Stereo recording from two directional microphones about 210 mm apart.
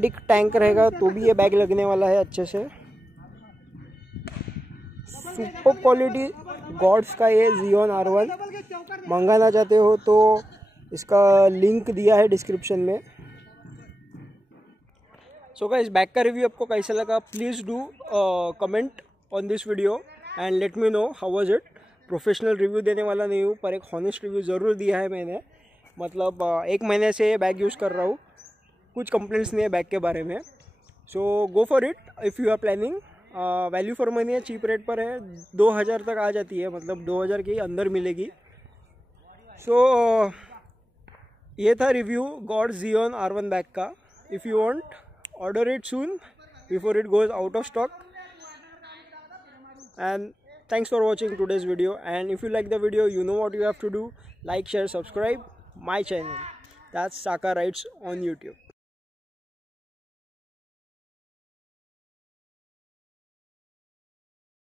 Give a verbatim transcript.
एक टैंक रहेगा तो भी ये बैग लगने वाला है अच्छे से। सुपर क्वालिटी गॉड्स का ये जियोन आर वन मंगाना चाहते हो तो इसका लिंक दिया है डिस्क्रिप्शन में। सो गाइस, बैग का रिव्यू आपको कैसा लगा please do comment on this video and let me know how was it. Professional review देने वाला नहीं हूँ पर एक हॉनेस्ट रिव्यू ज़रूर दिया है मैंने। मतलब uh, एक महीने से ये बैग यूज़ कर रहा हूँ, कुछ कंप्लेंट्स नहीं है बैग के बारे में। सो go for it if you are planning. Value for money है, चीप रेट पर है, दो हज़ार तक आ जाती है, मतलब दो हज़ार के अंदर मिलेगी। सो so, uh, ये था review God Xeon are one bag का। If you want order it soon before it goes out of stock. And thanks for watching today's video, and if you like the video you know what you have to do: like, share, subscribe my channel. That's Saka Rides on YouTube.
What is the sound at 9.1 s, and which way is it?
A woman's voice, 15° right (ahead or behind).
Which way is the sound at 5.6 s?
5° right (ahead or behind).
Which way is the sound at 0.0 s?
10° right (ahead or behind).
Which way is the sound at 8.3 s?
40° left (ahead or behind).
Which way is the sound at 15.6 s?
5° right (ahead or behind).